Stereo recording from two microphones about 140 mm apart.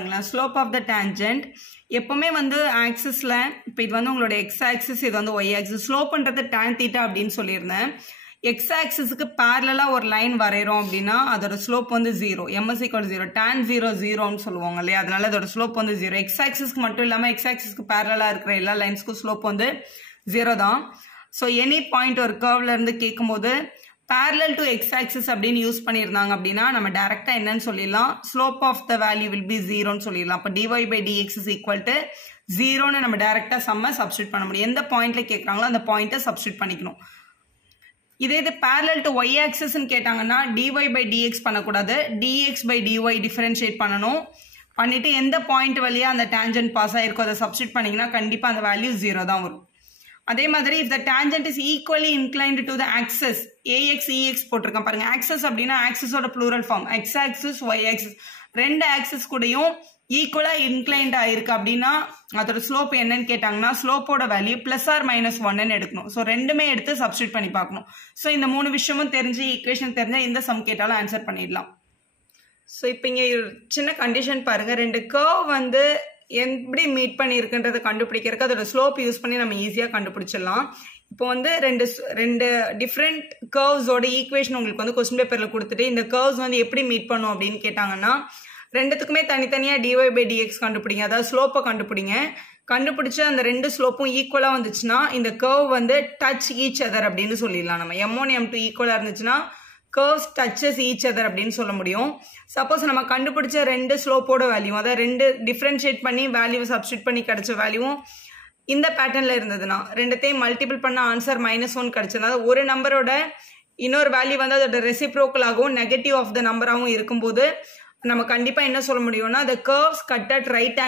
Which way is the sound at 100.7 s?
10° left (ahead or behind).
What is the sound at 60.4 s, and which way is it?
A woman's voice, 25° left (ahead or behind).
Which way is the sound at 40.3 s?
25° left (ahead or behind).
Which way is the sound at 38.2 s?
20° left (ahead or behind).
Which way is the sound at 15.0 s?
5° left (ahead or behind).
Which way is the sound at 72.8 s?
10° left (ahead or behind).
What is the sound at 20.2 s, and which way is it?
A woman's voice, 25° left (ahead or behind).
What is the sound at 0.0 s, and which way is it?
Speech, 20° left (ahead or behind).